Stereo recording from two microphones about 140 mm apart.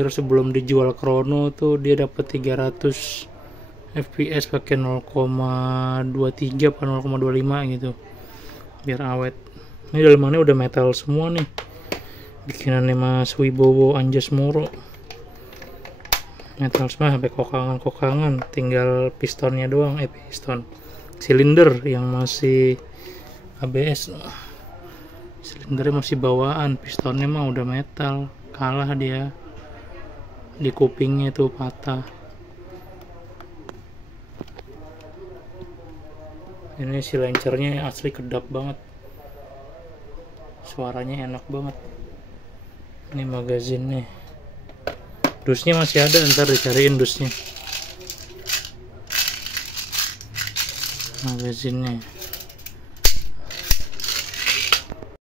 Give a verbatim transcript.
Terus sebelum dijual Chrono tuh dia dapat tiga ratus F P S pakai nol koma dua tiga atau nol koma dua lima gitu biar awet. Ini dalamannya udah metal semua nih, bikinannya Mas Wibowo Anjas Moro, metal semua sampai kokangan-kokangan, tinggal pistonnya doang, eh piston silinder yang masih A B S, silindernya masih bawaan, pistonnya mah udah metal, kalah dia di kupingnya tuh patah. Ini si lancernya asli kedap banget, suaranya enak banget. Ini magazinnya, dusnya masih ada, ntar dicariin dusnya. Magazinnya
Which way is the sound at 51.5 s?
10° left (ahead or behind).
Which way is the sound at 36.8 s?
15° left (ahead or behind).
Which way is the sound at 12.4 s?
15° left (ahead or behind).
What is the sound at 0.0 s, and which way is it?
Speech, 10° left (ahead or behind).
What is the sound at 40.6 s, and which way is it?
Speech, 10° left (ahead or behind).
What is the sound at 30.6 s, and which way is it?
Speech, 15° left (ahead or behind).